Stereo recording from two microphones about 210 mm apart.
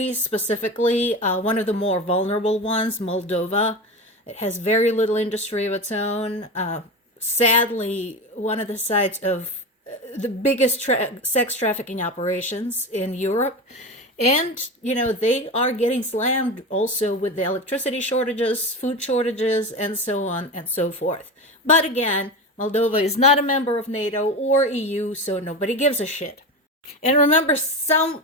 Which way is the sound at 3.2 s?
30° left (ahead or behind).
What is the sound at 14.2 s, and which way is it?
A woman's voice, 35° left (ahead or behind).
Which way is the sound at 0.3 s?
35° left (ahead or behind).